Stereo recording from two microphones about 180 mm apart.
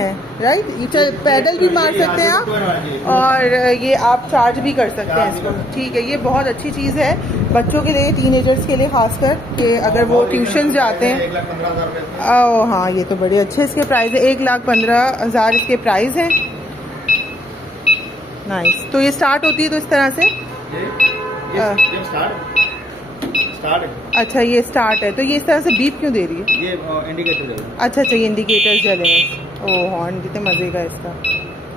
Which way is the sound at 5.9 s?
5° left (ahead or behind).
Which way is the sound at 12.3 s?
10° left (ahead or behind).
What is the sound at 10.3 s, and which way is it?
Speech, 5° left (ahead or behind).